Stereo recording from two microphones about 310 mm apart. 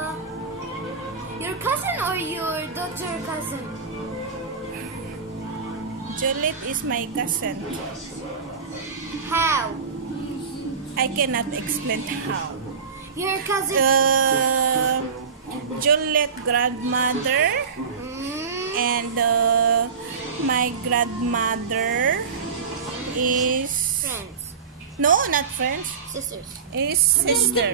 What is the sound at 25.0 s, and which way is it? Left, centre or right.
Speech, right.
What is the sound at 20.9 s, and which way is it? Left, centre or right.
Speech, right.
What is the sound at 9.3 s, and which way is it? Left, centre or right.
Child singing, centre.